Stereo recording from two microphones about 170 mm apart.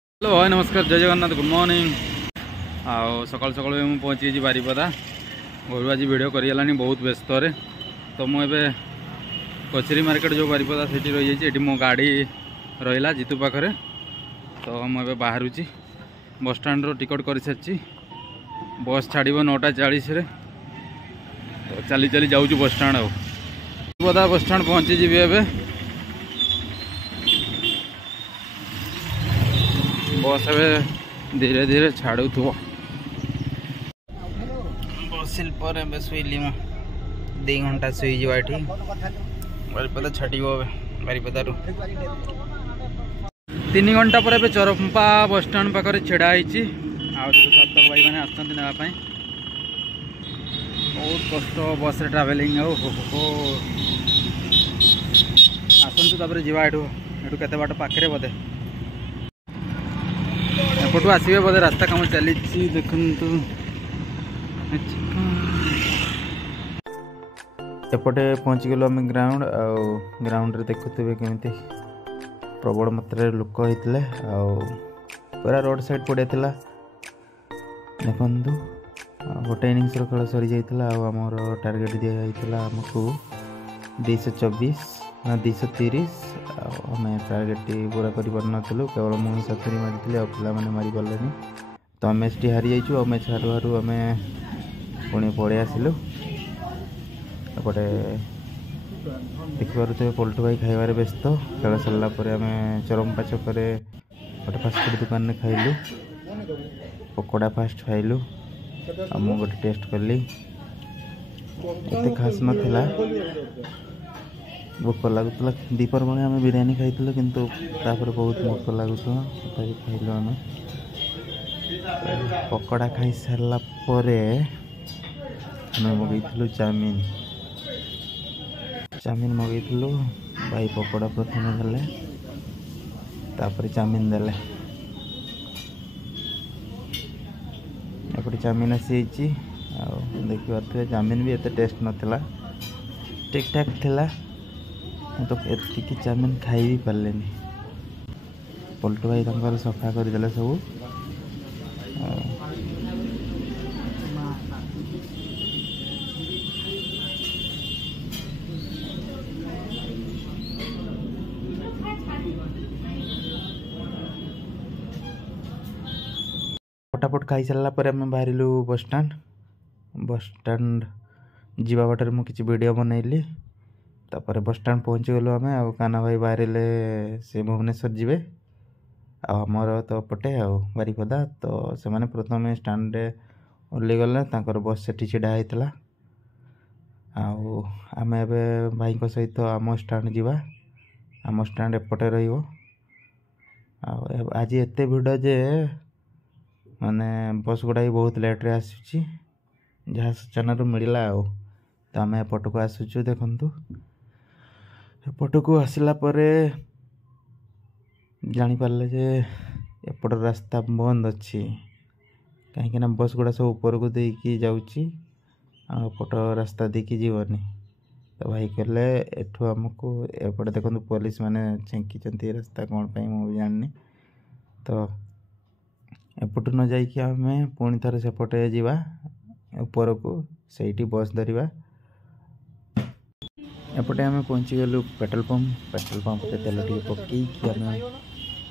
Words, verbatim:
Hello भाई नमस्कार जय जगन्नाथ गुड मॉर्निंग। आ सकाल सकाल मुझे पहुँची बारिपदा घर आज भिड करगला बहुत व्यस्त तो मुझे कचेरी मार्केट जो बारिपदा से रही है मो गाड़ी रहा जीतू पाखे तो मुझे बाहर बस स्टाण्ड टिकट कर सारी बस छाड़ नौटा चालीस तो चली चली जाऊँ बस स्टाण्ड आ बारिपदा बस स्टाण्ड पहुँची जी ए बस ए धीरे धीरे छाड़ू थो बसिल पर शुईली मो दी घंटा शुईज ये बारिपदा छाड़ बारिपदा तीन घंटा पर चरंपा बस स्टाण्ड पाखे छेड़ाई सातक भाई मैंने आसती नापाई बहुत कष्ट बस ट्रावेलिंग हो आसतु तापर जावा एठू केते बाट पाखे बोधे एपटू आसवे बोधे रास्ता कम चली देखु एपटे पहुँच गलु आम ग्राउंड ग्राउंड रे देखुवे केमिति प्रबल मात्रा लोक होते पूरा रोड साइड पड़िया था देखु गोटे इनिंग्स खेल सरी जाता आमर टार्गेट दि जाता आमको दुईश चौबीस दुईश तीस आम टार्गेट पूरा करूँ केवल मुझे सतुरी मारी आ पे मारी पारे तो मैच टी हारी जाइए मैच हारू हारू आम पुणी पड़े आसलु एपटे देखिपे पल्टू भाई खाइबार व्यस्त खेल सरलापर आम चरंपा छकरे गोटे फास्टफुड दुकान में खाइलु पकोड़ा फास्ट खाइलु मुझे गोटे टेस्ट कली एत खास नाला भोक लगुला दीपर बड़े आम बिरियानी खाई किंतु बहुत भोक लगुला तभी खाइलु आम पकोड़ा खाई सारा मगेलु चाउमिन चाउमिन मगेलु भाई पकोड़ा प्रथम देले तापर चाउमिन देले एपटे चाउमिन आसी देखिए चाउमिन भी एत टेस्ट नाला ठीक ठाक थिला तो एतिकी चाउमिन खाई भी पारे पल्टू भाई तंकर सफा करदे सब फटाफट खाई सारापर आम बाहरिलु बस स्टाण्ड बस स्टाण्ड जीवा बाटर मुझे किसी वीडियो बनइली तापर बस स्टाण्ड पहुँची गलु आम आ काना भाई बाहर से भुवनेश्वर जीवे आमर तो पटे आ बारिपदा तो से मैंने प्रथम स्टाण्ड ओह्लि गले बस से छिड़ा होता आम ए भाई सहित आम स्टाण्ड जीवा आम स्टाण्ड एपटे रहिबो आज एत भिड़ जे माने बस गुड़ा बहुत लेट्रे आसूँ जहाँ सूचना मिलला आ तो आम एपट को आसुचु देखु एपट को आसला जापारे जे एपट रास्ता बंद अच्छी कहीं बस गुड़ा सब ऊपर को देकी जाऊँगी एपट रास्ता देकी जीवनी तो भाई कहले एठू आमको एपटे देखो पुलिस मैंने छेंकी रास्ता कौन पाई मुझे जाननी तो एपटू न जाइए आम पुणी थे सेपटे जावा ऊपर को सही बस धरवा एपटे आम पहुँची गलु पेट्रोल पंप पेट्रोल पंप तेल टे पकईकि आम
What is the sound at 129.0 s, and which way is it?
Speech, centre (ahead or behind).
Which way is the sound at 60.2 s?
40° left (ahead or behind).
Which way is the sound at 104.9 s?
Centre (ahead or behind).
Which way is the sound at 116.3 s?
Centre (ahead or behind).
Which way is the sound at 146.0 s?
Centre (ahead or behind).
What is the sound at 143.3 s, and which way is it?
A man's voice, centre (ahead or behind).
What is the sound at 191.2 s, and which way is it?
Speech, centre (ahead or behind).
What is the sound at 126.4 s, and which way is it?
Speech, 5° left (ahead or behind).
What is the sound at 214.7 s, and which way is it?
Speech, centre (ahead or behind).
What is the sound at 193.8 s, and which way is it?
Speech, centre (ahead or behind).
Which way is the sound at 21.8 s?
15° left (ahead or behind).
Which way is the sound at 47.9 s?
20° left (ahead or behind).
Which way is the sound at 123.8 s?
10° left (ahead or behind).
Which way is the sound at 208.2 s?
Centre (ahead or behind).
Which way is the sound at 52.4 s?
Centre (ahead or behind).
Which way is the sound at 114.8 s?
Centre (ahead or behind).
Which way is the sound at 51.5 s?
Centre (ahead or behind).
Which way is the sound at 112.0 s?
Centre (ahead or behind).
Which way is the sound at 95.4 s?
Centre (ahead or behind).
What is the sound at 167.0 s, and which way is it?
Speech, centre (ahead or behind).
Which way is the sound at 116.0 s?
15° left (ahead or behind).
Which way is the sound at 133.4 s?
Centre (ahead or behind).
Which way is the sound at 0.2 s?
5° left (ahead or behind).